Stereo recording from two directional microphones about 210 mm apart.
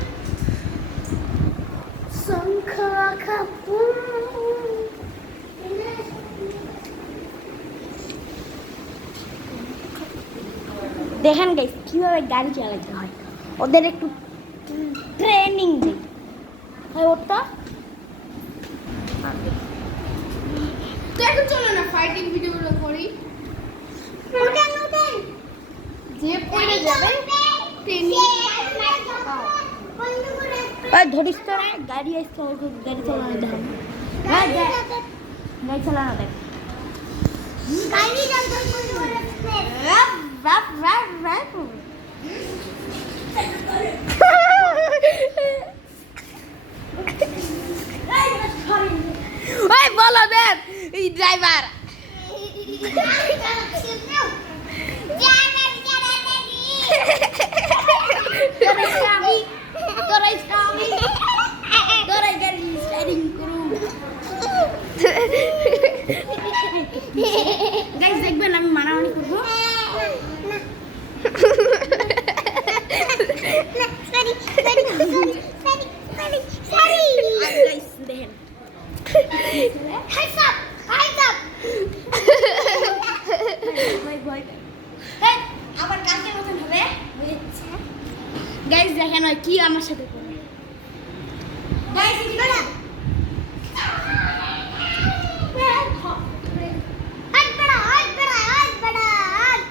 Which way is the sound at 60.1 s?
20° left (ahead or behind).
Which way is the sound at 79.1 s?
Centre (ahead or behind).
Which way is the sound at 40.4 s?
15° left (ahead or behind).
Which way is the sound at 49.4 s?
10° left (ahead or behind).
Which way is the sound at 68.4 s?
55° left (ahead or behind).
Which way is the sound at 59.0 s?
15° left (ahead or behind).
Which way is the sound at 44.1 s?
10° left (ahead or behind).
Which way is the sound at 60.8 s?
5° left (ahead or behind).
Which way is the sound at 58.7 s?
Centre (ahead or behind).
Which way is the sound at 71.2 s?
Centre (ahead or behind).